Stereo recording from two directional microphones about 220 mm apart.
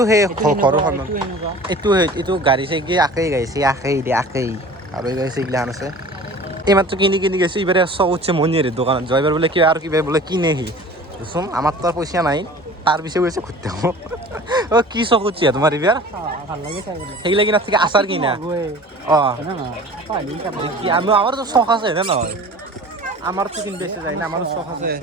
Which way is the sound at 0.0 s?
15° right (ahead or behind).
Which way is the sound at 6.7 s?
20° right (ahead or behind).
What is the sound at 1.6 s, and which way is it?
Speech, 20° right (ahead or behind).